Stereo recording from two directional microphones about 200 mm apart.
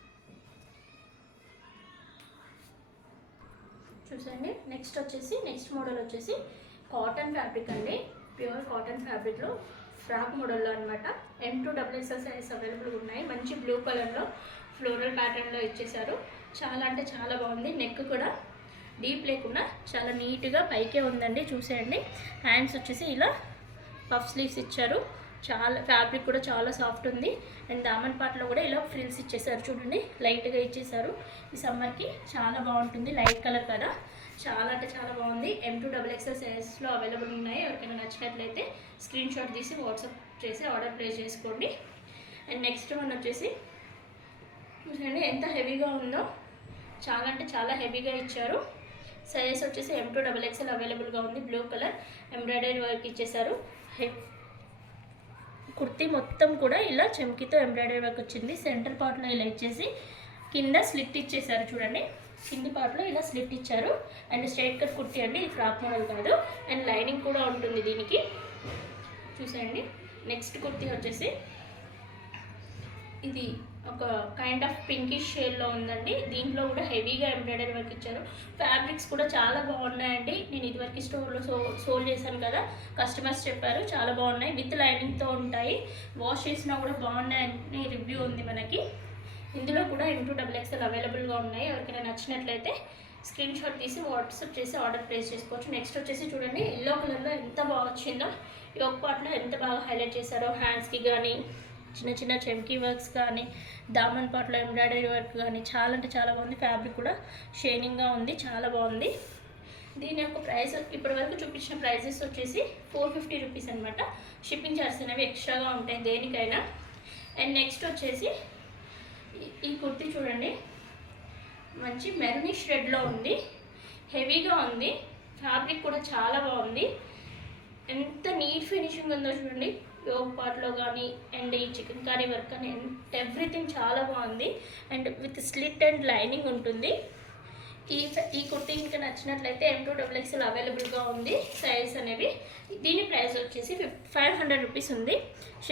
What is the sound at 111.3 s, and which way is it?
A woman's voice, 55° right (ahead or behind).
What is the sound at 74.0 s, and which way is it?
A woman's voice, 50° right (ahead or behind).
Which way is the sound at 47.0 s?
50° right (ahead or behind).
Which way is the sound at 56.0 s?
60° right (ahead or behind).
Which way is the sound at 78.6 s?
50° right (ahead or behind).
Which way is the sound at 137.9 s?
65° right (ahead or behind).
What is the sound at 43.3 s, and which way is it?
A woman's voice, 50° right (ahead or behind).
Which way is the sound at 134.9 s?
60° right (ahead or behind).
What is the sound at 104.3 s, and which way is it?
A woman's voice, 60° right (ahead or behind).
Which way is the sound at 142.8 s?
50° right (ahead or behind).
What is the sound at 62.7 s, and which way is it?
A woman's voice, 55° right (ahead or behind).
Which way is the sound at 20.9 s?
60° right (ahead or behind).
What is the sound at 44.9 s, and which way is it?
A woman's voice, 50° right (ahead or behind).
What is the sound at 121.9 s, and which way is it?
A woman's voice, 55° right (ahead or behind).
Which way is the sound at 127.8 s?
50° right (ahead or behind).